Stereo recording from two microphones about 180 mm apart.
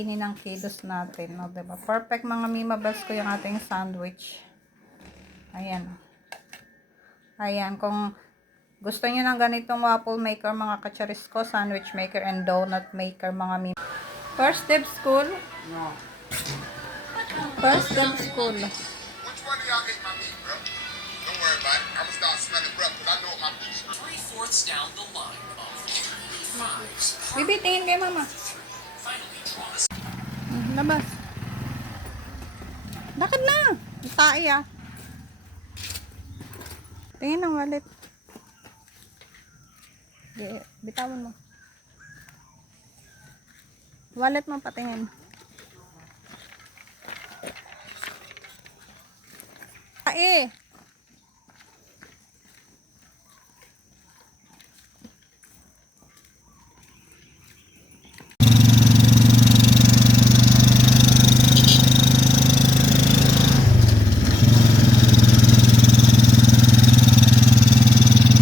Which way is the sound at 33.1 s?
25° right (ahead or behind).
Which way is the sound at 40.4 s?
20° right (ahead or behind).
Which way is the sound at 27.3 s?
30° right (ahead or behind).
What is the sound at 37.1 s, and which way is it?
Speech, 10° right (ahead or behind).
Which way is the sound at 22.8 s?
35° left (ahead or behind).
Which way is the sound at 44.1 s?
15° right (ahead or behind).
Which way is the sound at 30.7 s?
25° right (ahead or behind).